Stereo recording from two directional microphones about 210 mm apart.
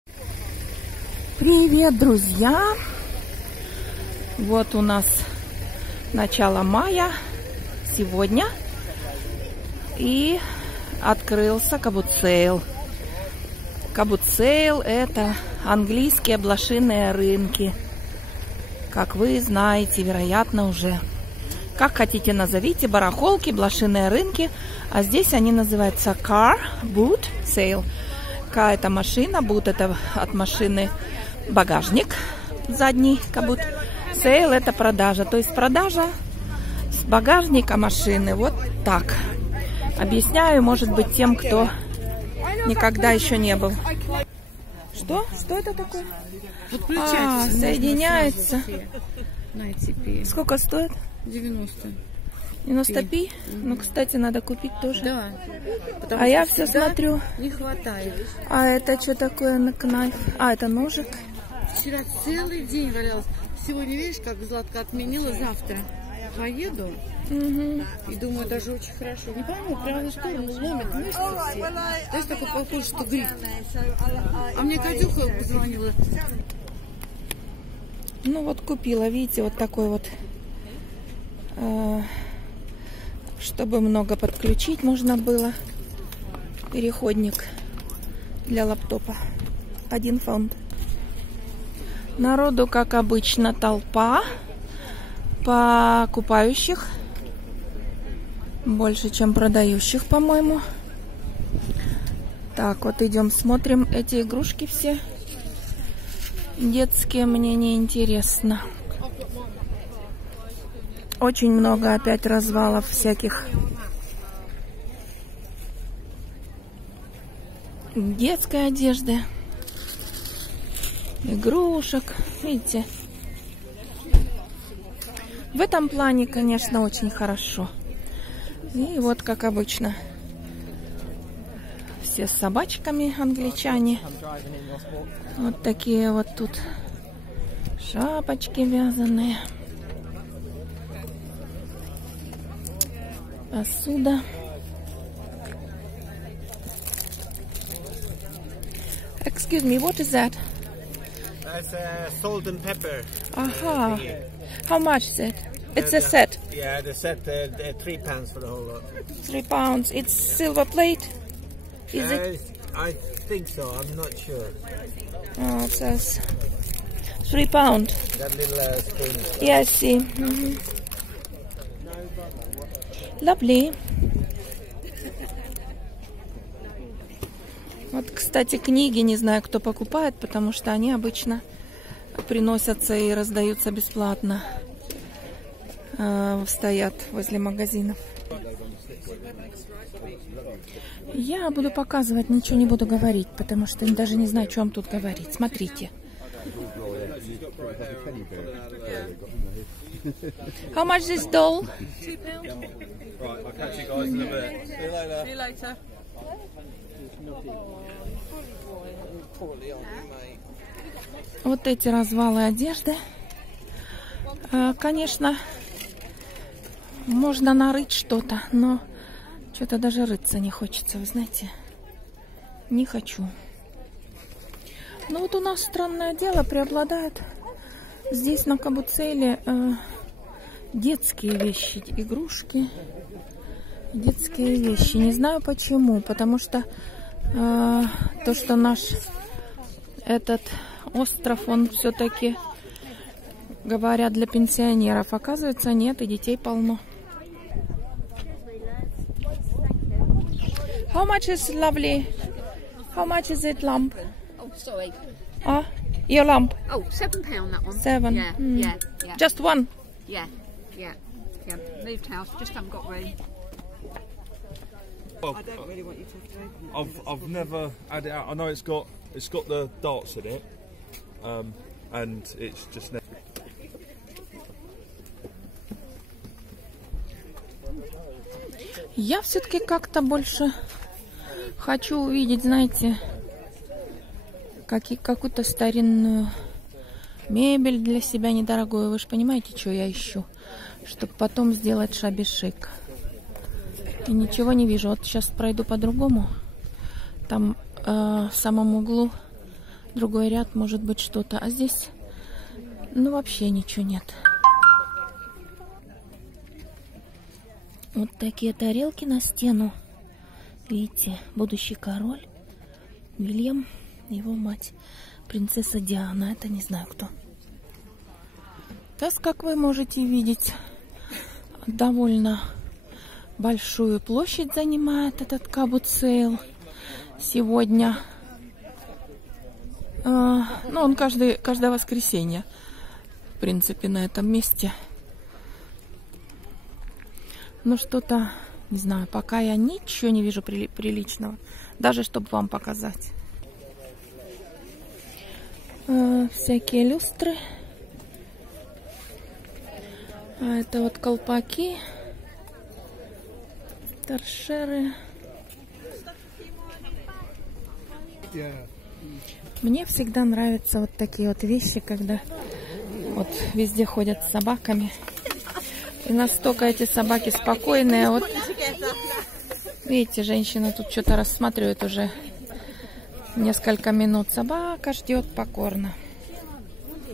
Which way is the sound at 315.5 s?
10° left (ahead or behind).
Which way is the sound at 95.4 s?
Centre (ahead or behind).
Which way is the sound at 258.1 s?
15° left (ahead or behind).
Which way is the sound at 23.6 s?
Centre (ahead or behind).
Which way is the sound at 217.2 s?
5° left (ahead or behind).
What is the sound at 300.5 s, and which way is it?
Speech, 15° right (ahead or behind).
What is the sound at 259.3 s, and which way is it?
Speech, centre (ahead or behind).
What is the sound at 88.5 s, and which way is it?
Speech, 5° right (ahead or behind).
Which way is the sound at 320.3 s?
10° left (ahead or behind).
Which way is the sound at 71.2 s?
15° right (ahead or behind).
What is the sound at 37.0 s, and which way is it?
A woman's voice, 5° left (ahead or behind).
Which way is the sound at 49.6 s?
50° left (ahead or behind).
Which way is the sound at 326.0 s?
5° left (ahead or behind).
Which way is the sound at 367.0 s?
5° left (ahead or behind).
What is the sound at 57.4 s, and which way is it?
Speech, 50° left (ahead or behind).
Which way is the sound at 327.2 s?
5° left (ahead or behind).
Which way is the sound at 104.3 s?
25° right (ahead or behind).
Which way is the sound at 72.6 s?
45° left (ahead or behind).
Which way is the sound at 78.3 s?
Centre (ahead or behind).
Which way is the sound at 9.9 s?
5° left (ahead or behind).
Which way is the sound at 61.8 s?
50° left (ahead or behind).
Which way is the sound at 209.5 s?
45° left (ahead or behind).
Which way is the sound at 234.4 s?
40° left (ahead or behind).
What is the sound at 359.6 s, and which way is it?
Speech, 10° left (ahead or behind).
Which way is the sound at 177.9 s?
5° right (ahead or behind).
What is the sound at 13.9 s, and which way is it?
Speech, 5° left (ahead or behind).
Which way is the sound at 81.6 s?
Centre (ahead or behind).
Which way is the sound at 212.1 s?
5° left (ahead or behind).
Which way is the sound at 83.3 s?
Centre (ahead or behind).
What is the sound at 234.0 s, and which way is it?
Speech, 20° left (ahead or behind).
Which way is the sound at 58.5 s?
15° left (ahead or behind).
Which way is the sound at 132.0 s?
5° left (ahead or behind).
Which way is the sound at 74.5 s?
50° left (ahead or behind).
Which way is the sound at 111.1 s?
10° left (ahead or behind).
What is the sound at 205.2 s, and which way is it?
Speech, 20° left (ahead or behind).